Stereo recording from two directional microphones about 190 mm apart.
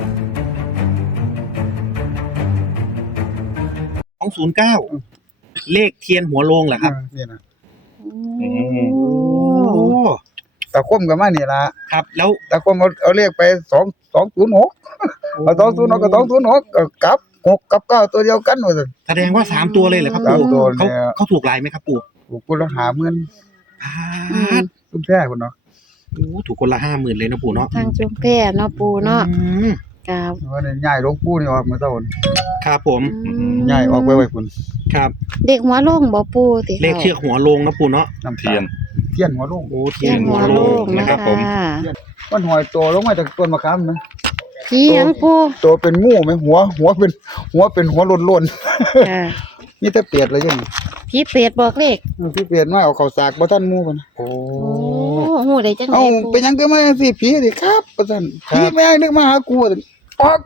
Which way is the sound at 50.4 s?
20° right (ahead or behind).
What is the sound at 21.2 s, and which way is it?
Speech, 45° right (ahead or behind).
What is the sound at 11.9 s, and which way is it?
Speech, 45° right (ahead or behind).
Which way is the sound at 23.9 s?
50° right (ahead or behind).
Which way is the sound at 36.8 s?
50° right (ahead or behind).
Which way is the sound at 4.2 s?
45° right (ahead or behind).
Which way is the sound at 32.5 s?
50° right (ahead or behind).